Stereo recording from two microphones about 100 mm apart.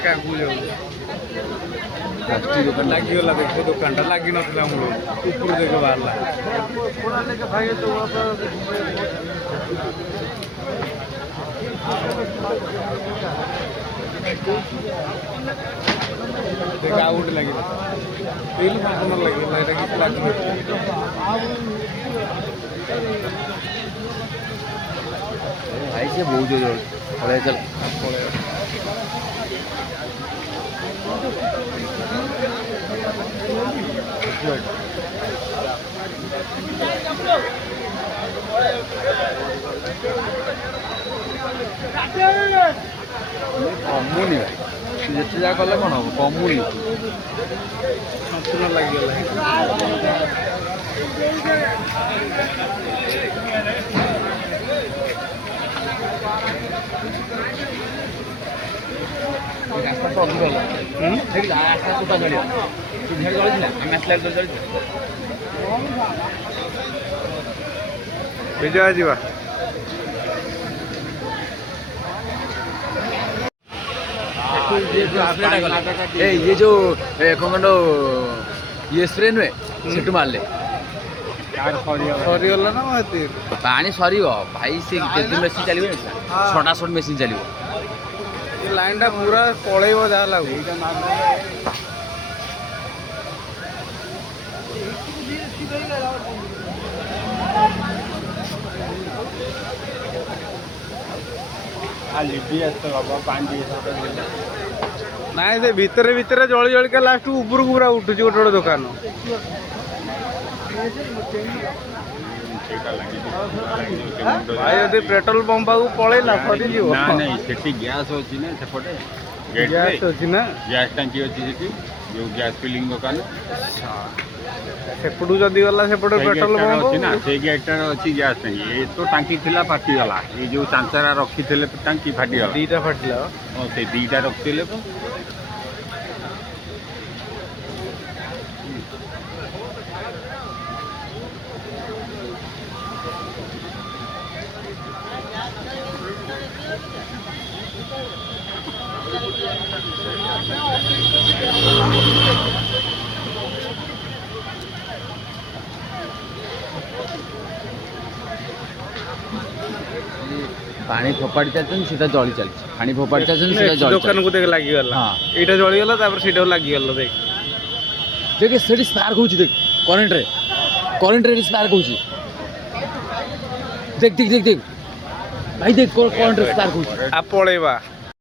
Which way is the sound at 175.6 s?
25° right (ahead or behind).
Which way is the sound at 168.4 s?
45° right (ahead or behind).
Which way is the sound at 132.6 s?
15° left (ahead or behind).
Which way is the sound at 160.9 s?
25° right (ahead or behind).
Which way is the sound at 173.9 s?
45° right (ahead or behind).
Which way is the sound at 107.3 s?
35° left (ahead or behind).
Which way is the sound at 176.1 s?
15° right (ahead or behind).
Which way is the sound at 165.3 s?
5° left (ahead or behind).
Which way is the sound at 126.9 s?
10° right (ahead or behind).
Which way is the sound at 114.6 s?
20° left (ahead or behind).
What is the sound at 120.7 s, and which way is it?
Speech, 5° right (ahead or behind).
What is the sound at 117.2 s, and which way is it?
Speech, 5° right (ahead or behind).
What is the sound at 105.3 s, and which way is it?
Speech, 25° left (ahead or behind).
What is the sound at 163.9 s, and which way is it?
Speech, 10° left (ahead or behind).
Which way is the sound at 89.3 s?
30° left (ahead or behind).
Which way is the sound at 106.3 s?
5° left (ahead or behind).